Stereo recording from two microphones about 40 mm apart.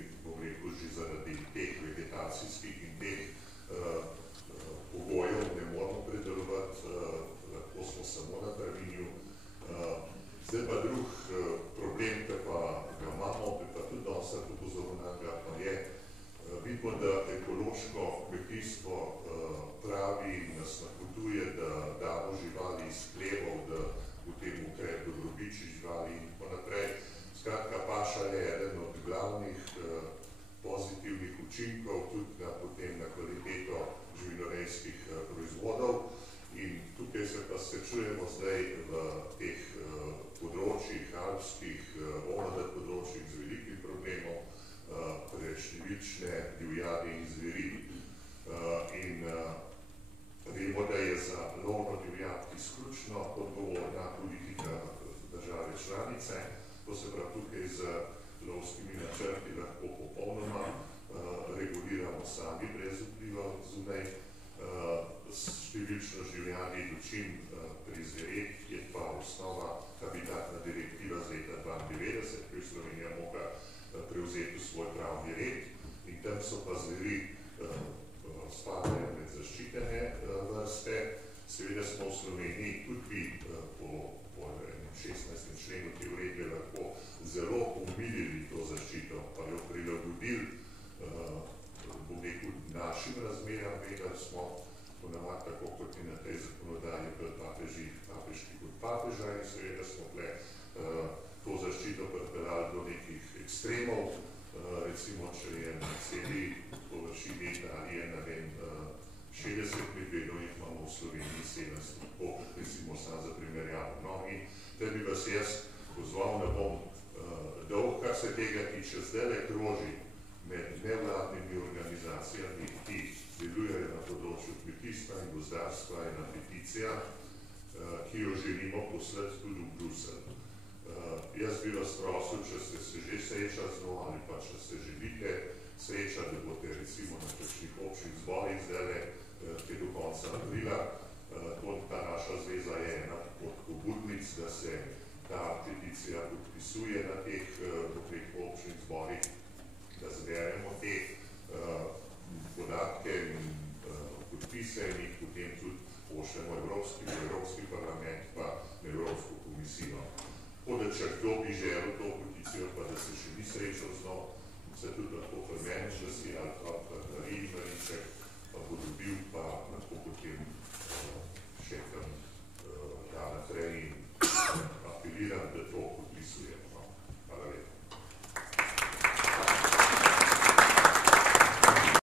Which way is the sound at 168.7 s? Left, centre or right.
Centre.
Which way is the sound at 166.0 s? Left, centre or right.
Centre.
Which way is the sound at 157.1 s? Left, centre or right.
Centre.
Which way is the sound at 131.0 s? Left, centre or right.
Centre.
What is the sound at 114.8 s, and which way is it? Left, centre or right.
A man's voice, centre.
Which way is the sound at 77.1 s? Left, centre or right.
Centre.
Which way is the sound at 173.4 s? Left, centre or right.
Centre.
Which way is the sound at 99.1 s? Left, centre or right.
Centre.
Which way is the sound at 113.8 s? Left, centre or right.
Centre.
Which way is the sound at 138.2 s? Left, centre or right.
Centre.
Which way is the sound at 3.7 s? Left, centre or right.
Centre.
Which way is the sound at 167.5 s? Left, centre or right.
Centre.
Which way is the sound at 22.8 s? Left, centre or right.
Centre.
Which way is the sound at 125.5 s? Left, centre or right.
Centre.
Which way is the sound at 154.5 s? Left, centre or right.
Centre.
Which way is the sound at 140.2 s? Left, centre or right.
Centre.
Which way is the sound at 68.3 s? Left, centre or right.
Centre.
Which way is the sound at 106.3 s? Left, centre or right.
Centre.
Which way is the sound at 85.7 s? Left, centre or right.
Centre.